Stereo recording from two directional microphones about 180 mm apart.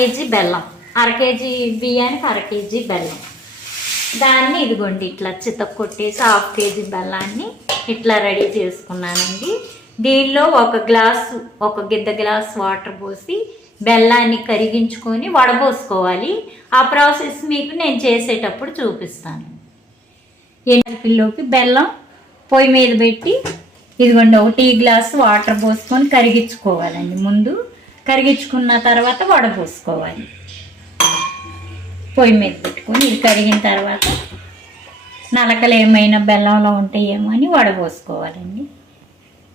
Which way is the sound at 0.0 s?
15° left (ahead or behind).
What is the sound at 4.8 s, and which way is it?
A woman's voice, 10° left (ahead or behind).